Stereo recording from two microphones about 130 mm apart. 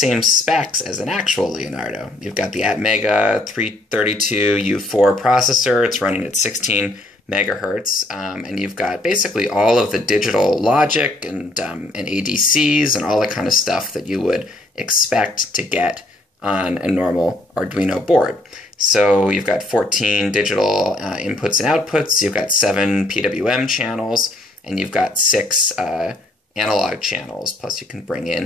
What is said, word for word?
same specs as an actual Leonardo. You've got the Atmega three thirty-two U four processor. It's running at sixteen megahertz, um, and you've got basically all of the digital logic and um, and A D Cs and all the kind of stuff that you would expect to get on a normal Arduino board. So you've got fourteen digital uh, inputs and outputs, you've got seven P W M channels, and you've got six uh, analog channels, plus you can bring in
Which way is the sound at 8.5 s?
5° right (ahead or behind).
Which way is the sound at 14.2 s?
5° right (ahead or behind).